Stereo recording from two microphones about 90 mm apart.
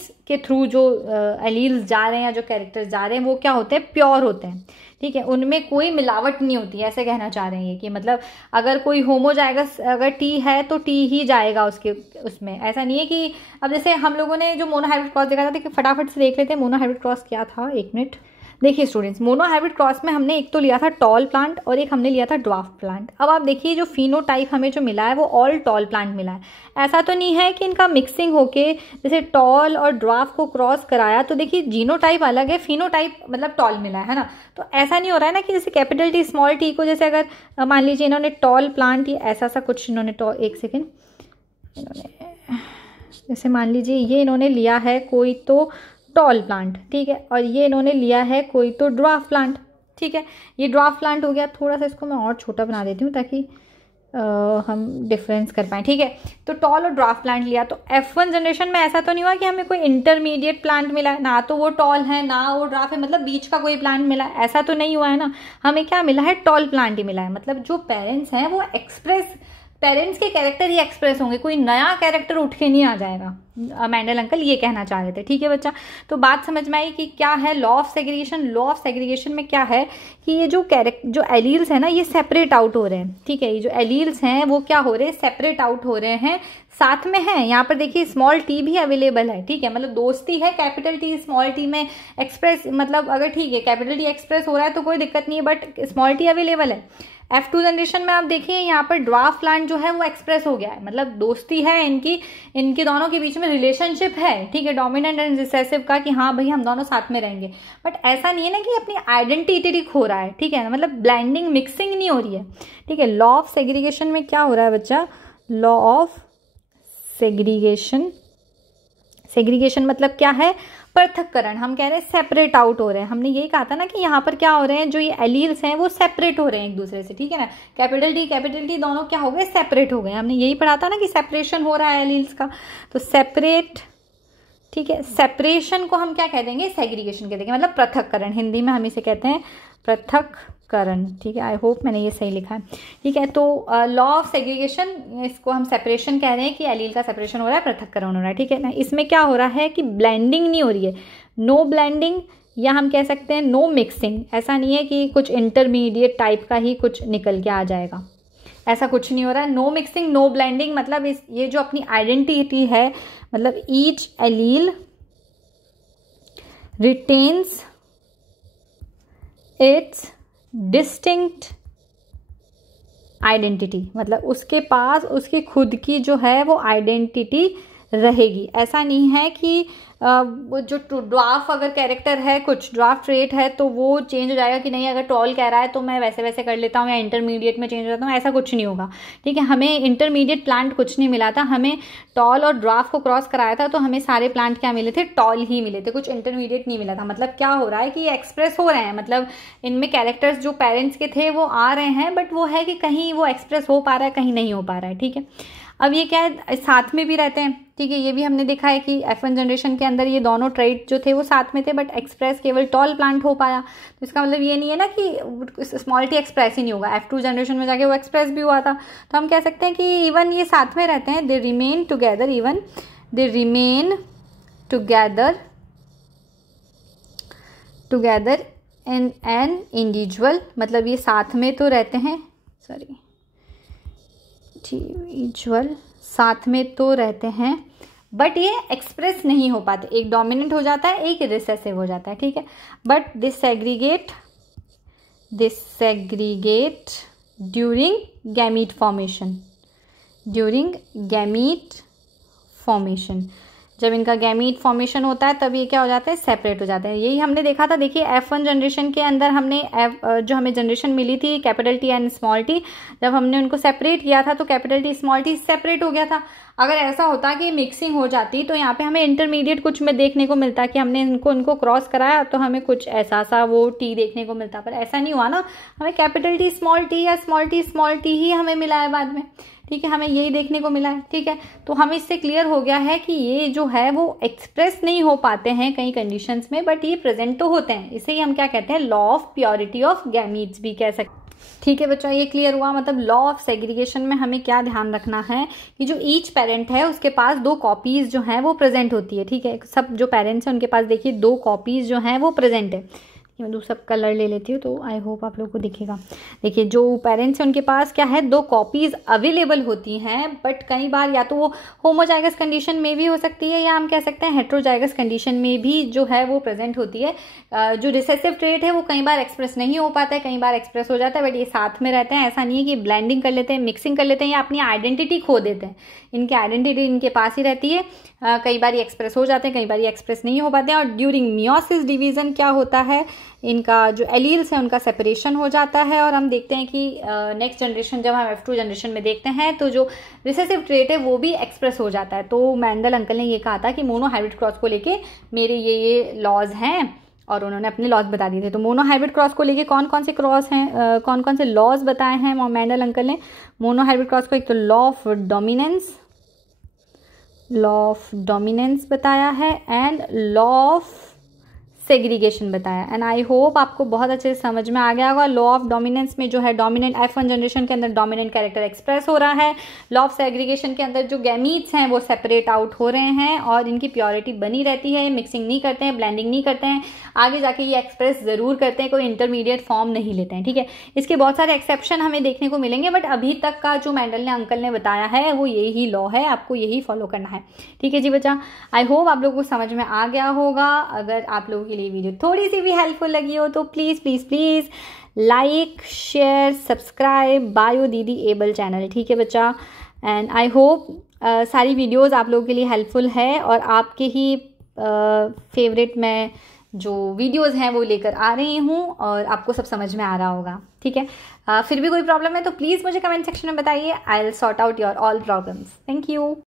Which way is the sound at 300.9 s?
15° right (ahead or behind).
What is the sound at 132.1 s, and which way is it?
A woman's voice, 25° right (ahead or behind).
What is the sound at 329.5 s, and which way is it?
A woman's voice, 30° right (ahead or behind).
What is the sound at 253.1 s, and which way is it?
A woman's voice, 45° right (ahead or behind).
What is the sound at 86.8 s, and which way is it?
A woman's voice, 20° right (ahead or behind).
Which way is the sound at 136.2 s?
50° right (ahead or behind).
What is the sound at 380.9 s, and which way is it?
A woman's voice, 10° right (ahead or behind).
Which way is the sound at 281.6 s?
5° right (ahead or behind).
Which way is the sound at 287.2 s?
25° right (ahead or behind).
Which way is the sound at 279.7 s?
30° right (ahead or behind).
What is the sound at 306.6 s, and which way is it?
Speech, 5° right (ahead or behind).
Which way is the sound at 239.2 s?
40° right (ahead or behind).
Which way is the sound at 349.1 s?
20° right (ahead or behind).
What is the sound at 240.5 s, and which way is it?
A woman's voice, 35° right (ahead or behind).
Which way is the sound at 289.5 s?
25° right (ahead or behind).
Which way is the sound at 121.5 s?
35° right (ahead or behind).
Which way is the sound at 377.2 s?
40° right (ahead or behind).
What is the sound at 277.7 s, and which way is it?
A woman's voice, 20° right (ahead or behind).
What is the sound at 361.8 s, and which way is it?
A woman's voice, 25° right (ahead or behind).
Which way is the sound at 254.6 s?
35° right (ahead or behind).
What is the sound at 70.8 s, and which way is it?
A woman's voice, centre (ahead or behind).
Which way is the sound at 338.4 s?
10° right (ahead or behind).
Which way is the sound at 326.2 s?
35° right (ahead or behind).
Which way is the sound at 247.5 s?
30° right (ahead or behind).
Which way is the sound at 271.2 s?
15° left (ahead or behind).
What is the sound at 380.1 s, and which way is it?
A woman's voice, 10° left (ahead or behind).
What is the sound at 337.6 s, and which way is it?
A woman's voice, 20° right (ahead or behind).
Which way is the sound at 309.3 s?
30° right (ahead or behind).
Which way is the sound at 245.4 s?
45° right (ahead or behind).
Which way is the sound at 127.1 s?
35° right (ahead or behind).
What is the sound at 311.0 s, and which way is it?
Speech, 30° right (ahead or behind).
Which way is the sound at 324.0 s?
10° right (ahead or behind).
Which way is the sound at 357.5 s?
40° right (ahead or behind).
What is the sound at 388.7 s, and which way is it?
A woman's voice, centre (ahead or behind).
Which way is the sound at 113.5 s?
45° right (ahead or behind).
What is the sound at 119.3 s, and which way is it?
A woman's voice, 20° right (ahead or behind).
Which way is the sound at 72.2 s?
10° left (ahead or behind).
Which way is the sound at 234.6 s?
25° right (ahead or behind).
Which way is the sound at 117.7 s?
15° right (ahead or behind).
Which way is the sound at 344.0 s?
30° right (ahead or behind).